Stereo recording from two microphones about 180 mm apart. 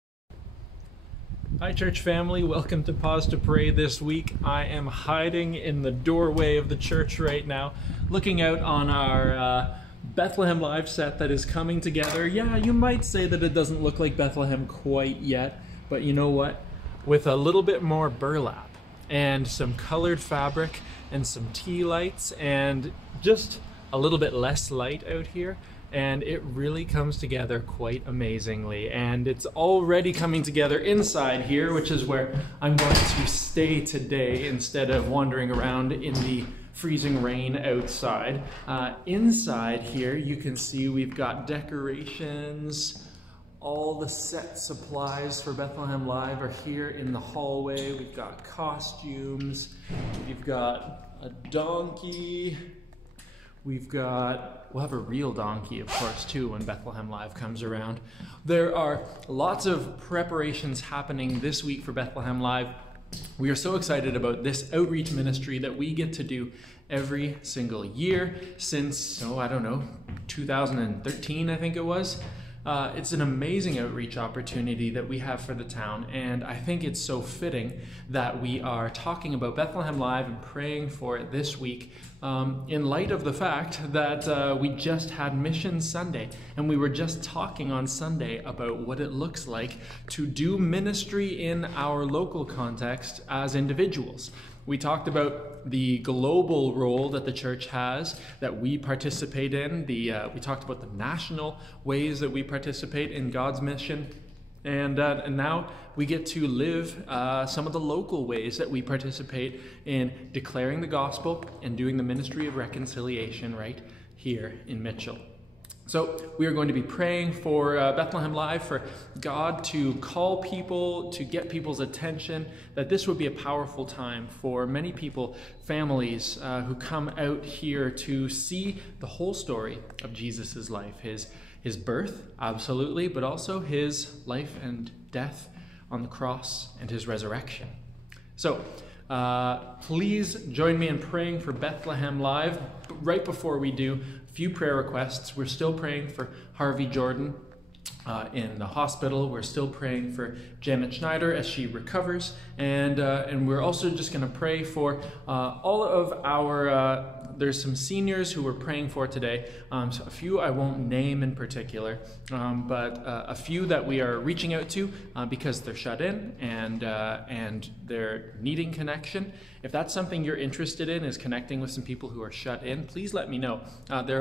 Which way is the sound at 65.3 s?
Centre (ahead or behind).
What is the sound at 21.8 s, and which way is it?
Speech, centre (ahead or behind).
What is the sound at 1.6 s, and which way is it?
Speech, centre (ahead or behind).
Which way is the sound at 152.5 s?
Centre (ahead or behind).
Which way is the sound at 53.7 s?
20° right (ahead or behind).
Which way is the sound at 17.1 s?
Centre (ahead or behind).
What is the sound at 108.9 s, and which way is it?
A man's voice, 5° right (ahead or behind).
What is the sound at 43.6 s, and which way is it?
A man's voice, 15° right (ahead or behind).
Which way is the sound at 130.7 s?
5° right (ahead or behind).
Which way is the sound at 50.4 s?
20° left (ahead or behind).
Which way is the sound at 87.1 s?
5° right (ahead or behind).